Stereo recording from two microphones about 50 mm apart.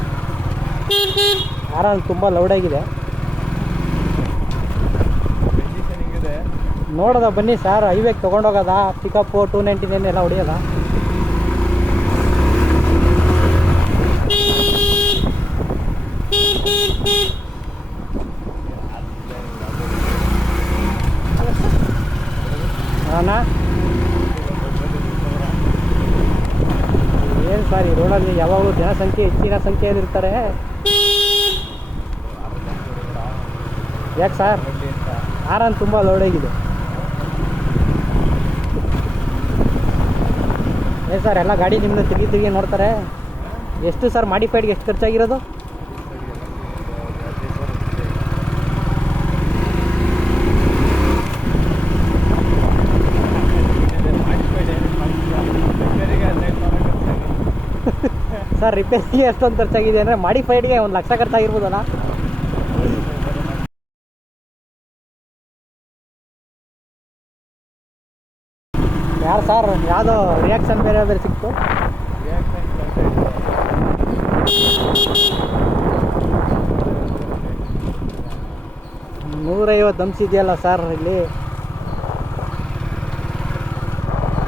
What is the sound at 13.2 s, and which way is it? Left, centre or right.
Vehicle, left.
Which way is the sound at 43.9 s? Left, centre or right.
Right.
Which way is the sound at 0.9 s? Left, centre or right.
Centre.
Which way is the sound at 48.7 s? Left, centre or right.
Left.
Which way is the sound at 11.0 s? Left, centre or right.
Left.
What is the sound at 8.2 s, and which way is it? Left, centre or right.
Speech, right.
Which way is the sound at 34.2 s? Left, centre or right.
Right.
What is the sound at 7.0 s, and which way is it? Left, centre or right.
Speech, right.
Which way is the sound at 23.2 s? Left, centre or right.
Right.